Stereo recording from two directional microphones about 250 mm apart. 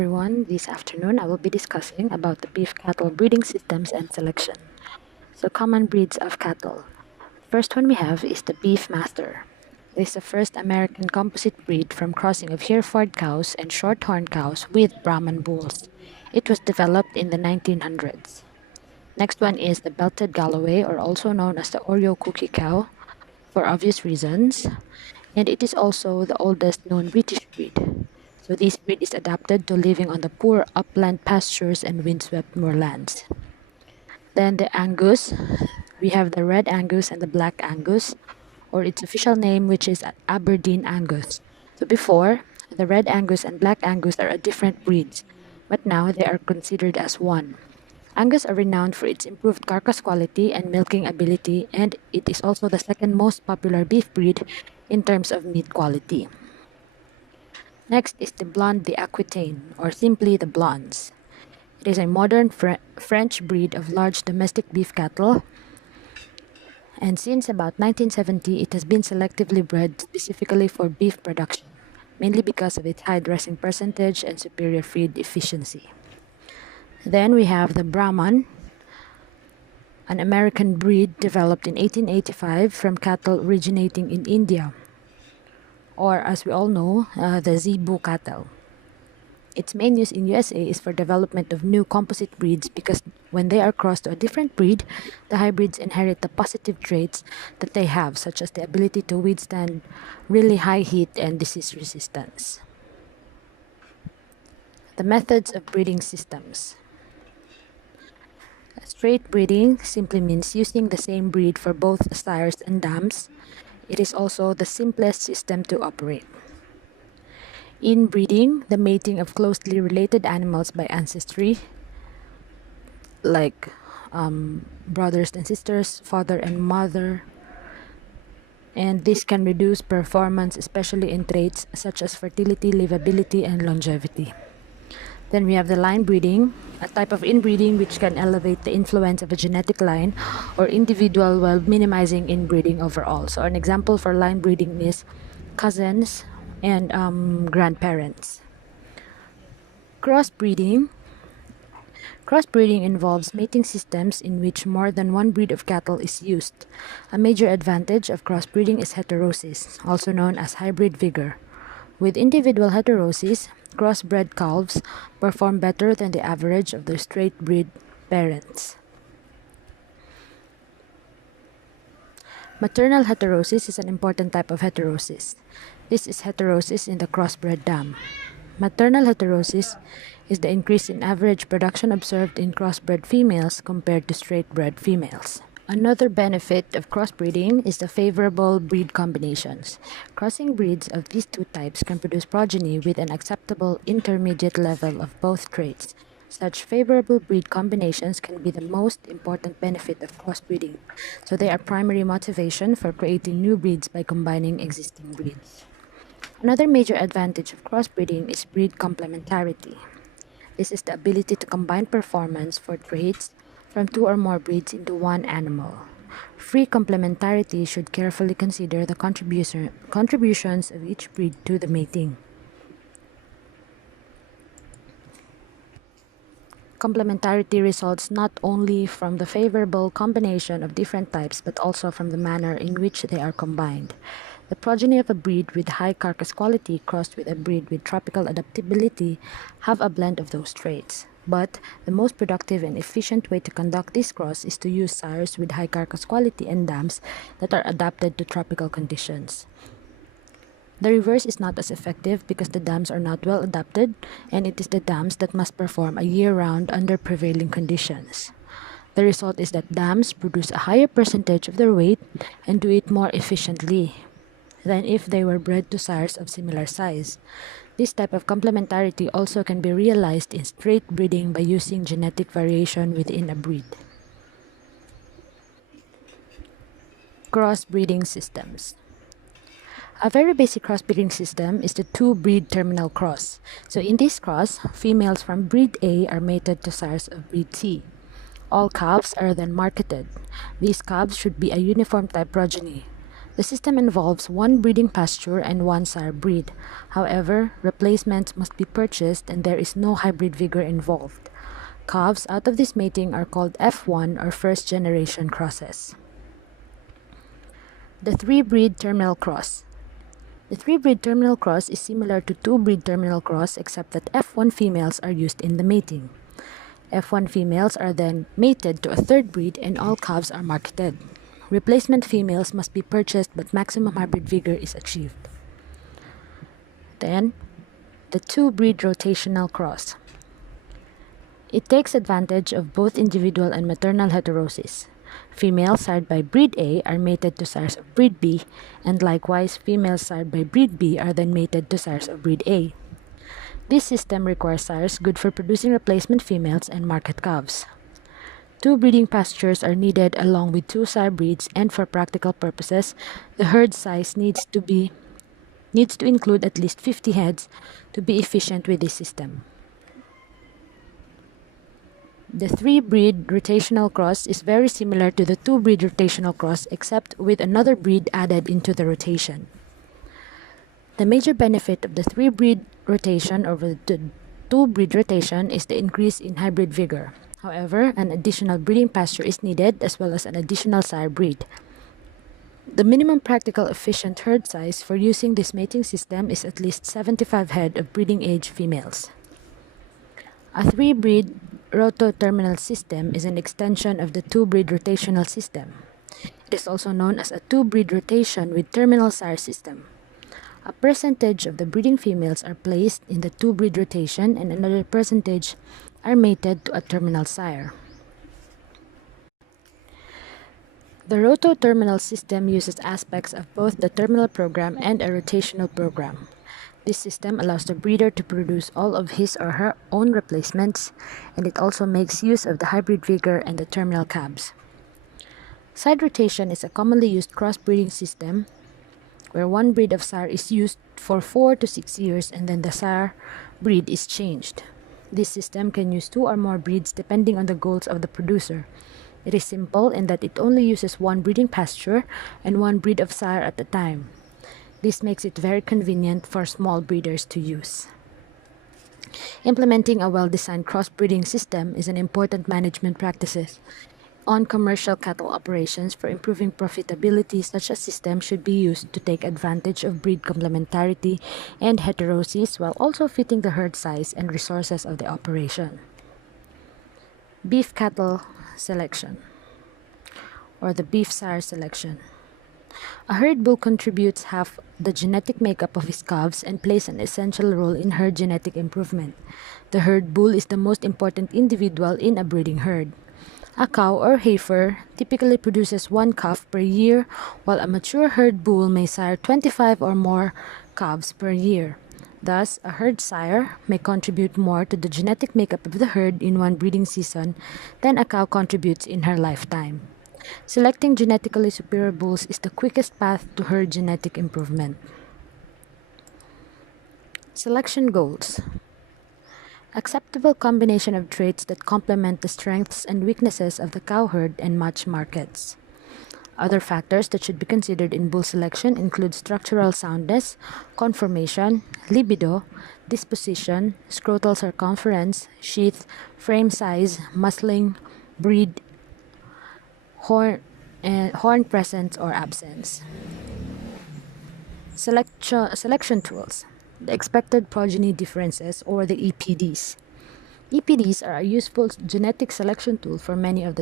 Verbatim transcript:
Everyone, this afternoon I will be discussing about the beef cattle breeding systems and selection. So common breeds of cattle. First one we have is the Beefmaster. This is the first American composite breed from crossing of Hereford cows and shorthorn cows with Brahman bulls. It was developed in the nineteen hundreds. Next one is the Belted Galloway, or also known as the Oreo cookie cow, for obvious reasons, and it is also the oldest known British breed. So this breed is adapted to living on the poor upland pastures and windswept moorlands. Then the Angus, we have the Red Angus and the Black Angus, or its official name, which is Aberdeen Angus. So before, the Red Angus and Black Angus are a different breeds, but now they are considered as one. Angus are renowned for its improved carcass quality and milking ability, and it is also the second most popular beef breed in terms of meat quality. Next is the Blonde d'Aquitaine, or simply the Blondes. It is a modern Fre French breed of large domestic beef cattle, and since about nineteen seventy it has been selectively bred specifically for beef production, mainly because of its high dressing percentage and superior feed efficiency. Then we have the Brahman, an American breed developed in eighteen eighty-five from cattle originating in India, or as we all know, uh, the Zebu cattle. Its main use in U S A is for development of new composite breeds, because when they are crossed to a different breed, the hybrids inherit the positive traits that they have, such as the ability to withstand really high heat and disease resistance. The methods of breeding systems. Straight breeding simply means using the same breed for both sires and dams. It is also the simplest system to operate. Inbreeding, the mating of closely related animals by ancestry, like um, brothers and sisters, father and mother. And this can reduce performance, especially in traits such as fertility, livability, and longevity. Then we have the line breeding, a type of inbreeding which can elevate the influence of a genetic line or individual while minimizing inbreeding overall. So an example for line breeding is cousins and um, grandparents. Crossbreeding. Crossbreeding involves mating systems in which more than one breed of cattle is used. A major advantage of crossbreeding is heterosis, also known as hybrid vigor. With individual heterosis, crossbred calves perform better than the average of their straight breed parents. Maternal heterosis is an important type of heterosis. This is heterosis in the crossbred dam. Maternal heterosis is the increase in average production observed in crossbred females compared to straight-bred females. Another benefit of crossbreeding is the favorable breed combinations. Crossing breeds of these two types can produce progeny with an acceptable intermediate level of both traits. Such favorable breed combinations can be the most important benefit of crossbreeding, so they are primary motivation for creating new breeds by combining existing breeds. Another major advantage of crossbreeding is breed complementarity. This is the ability to combine performance for traits from two or more breeds into one animal. Free complementarity should carefully consider the contribution, contributions of each breed to the mating. Complementarity results not only from the favorable combination of different types, but also from the manner in which they are combined. The progeny of a breed with high carcass quality crossed with a breed with tropical adaptability have a blend of those traits. But the most productive and efficient way to conduct this cross is to use sires with high carcass quality and dams that are adapted to tropical conditions. The reverse is not as effective because the dams are not well adapted, and it is the dams that must perform a year-round under prevailing conditions. The result is that dams produce a higher percentage of their weight and do it more efficiently than if they were bred to sires of similar size. This type of complementarity also can be realized in straight breeding by using genetic variation within a breed. Cross-breeding systems. A very basic cross-breeding system is the two-breed terminal cross. So in this cross, females from breed A are mated to sires of breed C. All calves are then marketed. These calves should be a uniform type progeny. The system involves one breeding pasture and one sire breed. However, replacements must be purchased and there is no hybrid vigor involved. Calves out of this mating are called F one or first generation crosses. The three-breed terminal cross. The three-breed terminal cross is similar to two-breed terminal cross except that F one females are used in the mating. F one females are then mated to a third breed and all calves are marketed. Replacement females must be purchased but maximum hybrid vigor is achieved. Then, the two-breed rotational cross. It takes advantage of both individual and maternal heterosis. Females sired by breed A are mated to sires of breed B, and likewise, females sired by breed B are then mated to sires of breed A. This system requires sires good for producing replacement females and market calves. Two breeding pastures are needed along with two sire breeds, and for practical purposes, the herd size needs to be needs to include at least fifty heads to be efficient with this system. The three-breed rotational cross is very similar to the two-breed rotational cross except with another breed added into the rotation. The major benefit of the three-breed rotation over the two-breed rotation is the increase in hybrid vigor. However, an additional breeding pasture is needed as well as an additional sire breed. The minimum practical efficient herd size for using this mating system is at least seventy-five head of breeding age females. A three-breed roto-terminal system is an extension of the two-breed rotational system. It is also known as a two-breed rotation with terminal sire system. A percentage of the breeding females are placed in the two-breed rotation and another percentage are mated to a terminal sire. The roto-terminal system uses aspects of both the terminal program and a rotational program. This system allows the breeder to produce all of his or her own replacements, and it also makes use of the hybrid vigor and the terminal calves. Side rotation is a commonly used crossbreeding system where one breed of sire is used for four to six years and then the sire breed is changed. This system can use two or more breeds depending on the goals of the producer. It is simple in that it only uses one breeding pasture and one breed of sire at a time. This makes it very convenient for small breeders to use. Implementing a well-designed crossbreeding system is an important management practice on commercial cattle operations. For improving profitability, such a system should be used to take advantage of breed complementarity and heterosis while also fitting the herd size and resources of the operation. Beef cattle selection, or the beef sire selection. A herd bull contributes half the genetic makeup of his calves and plays an essential role in herd genetic improvement. The herd bull is the most important individual in a breeding herd. A cow or heifer typically produces one calf per year, while a mature herd bull may sire twenty-five or more calves per year. Thus, a herd sire may contribute more to the genetic makeup of the herd in one breeding season than a cow contributes in her lifetime. Selecting genetically superior bulls is the quickest path to herd genetic improvement. Selection goals. Acceptable combination of traits that complement the strengths and weaknesses of the cow herd and match markets. Other factors that should be considered in bull selection include structural soundness, conformation, libido, disposition, scrotal circumference, sheath, frame size, muscling, breed, horn, and horn presence or absence. Selection, selection tools. The expected progeny differences, or the E P Ds. E P Ds are a useful genetic selection tool for many of the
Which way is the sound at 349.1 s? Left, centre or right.
Right.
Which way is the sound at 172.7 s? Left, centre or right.
Right.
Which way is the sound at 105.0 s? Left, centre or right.
Right.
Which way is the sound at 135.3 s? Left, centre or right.
Right.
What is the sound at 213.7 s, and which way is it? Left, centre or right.
Speech, right.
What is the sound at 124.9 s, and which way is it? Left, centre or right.
Speech, right.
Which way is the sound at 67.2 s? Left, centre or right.
Right.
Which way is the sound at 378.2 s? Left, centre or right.
Right.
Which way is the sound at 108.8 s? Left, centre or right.
Right.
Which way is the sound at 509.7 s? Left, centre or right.
Right.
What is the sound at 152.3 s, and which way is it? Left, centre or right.
Speech, right.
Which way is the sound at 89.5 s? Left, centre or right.
Right.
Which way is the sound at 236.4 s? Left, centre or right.
Right.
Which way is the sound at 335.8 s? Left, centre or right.
Right.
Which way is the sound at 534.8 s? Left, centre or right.
Right.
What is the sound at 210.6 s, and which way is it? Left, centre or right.
Speech, right.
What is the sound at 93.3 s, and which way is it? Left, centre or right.
Speech, right.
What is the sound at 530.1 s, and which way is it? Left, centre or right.
Speech, right.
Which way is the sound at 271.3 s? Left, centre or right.
Right.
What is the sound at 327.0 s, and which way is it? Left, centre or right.
Speech, right.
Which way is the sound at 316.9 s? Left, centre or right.
Right.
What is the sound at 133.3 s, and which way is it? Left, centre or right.
Speech, right.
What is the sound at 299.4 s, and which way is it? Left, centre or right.
Speech, right.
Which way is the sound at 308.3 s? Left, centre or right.
Right.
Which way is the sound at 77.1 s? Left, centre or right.
Right.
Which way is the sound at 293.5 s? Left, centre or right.
Right.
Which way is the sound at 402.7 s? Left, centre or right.
Right.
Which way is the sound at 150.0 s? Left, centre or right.
Right.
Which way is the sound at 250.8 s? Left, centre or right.
Right.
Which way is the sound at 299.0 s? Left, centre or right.
Right.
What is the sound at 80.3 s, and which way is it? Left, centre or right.
Speech, right.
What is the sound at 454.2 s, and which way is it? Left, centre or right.
Speech, right.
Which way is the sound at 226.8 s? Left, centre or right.
Right.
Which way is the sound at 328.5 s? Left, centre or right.
Right.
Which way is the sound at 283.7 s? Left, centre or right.
Right.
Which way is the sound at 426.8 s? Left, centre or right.
Right.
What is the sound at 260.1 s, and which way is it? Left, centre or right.
Speech, right.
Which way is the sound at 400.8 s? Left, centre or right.
Right.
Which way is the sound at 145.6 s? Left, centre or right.
Right.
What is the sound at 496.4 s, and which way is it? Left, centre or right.
A woman's voice, right.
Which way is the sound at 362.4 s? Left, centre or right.
Right.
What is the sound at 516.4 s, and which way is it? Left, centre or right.
A woman's voice, right.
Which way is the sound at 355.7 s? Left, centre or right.
Right.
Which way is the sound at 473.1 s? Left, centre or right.
Right.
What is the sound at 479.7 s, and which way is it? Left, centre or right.
A woman's voice, right.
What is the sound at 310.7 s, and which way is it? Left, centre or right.
Speech, right.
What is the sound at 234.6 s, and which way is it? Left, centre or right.
Speech, right.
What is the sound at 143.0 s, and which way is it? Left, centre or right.
Speech, right.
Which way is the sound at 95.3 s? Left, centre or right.
Right.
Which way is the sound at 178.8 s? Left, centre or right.
Right.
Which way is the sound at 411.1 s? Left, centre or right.
Right.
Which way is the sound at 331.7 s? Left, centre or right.
Right.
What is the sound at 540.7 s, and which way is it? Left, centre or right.
Speech, right.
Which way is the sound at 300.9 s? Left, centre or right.
Right.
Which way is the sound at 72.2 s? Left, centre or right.
Right.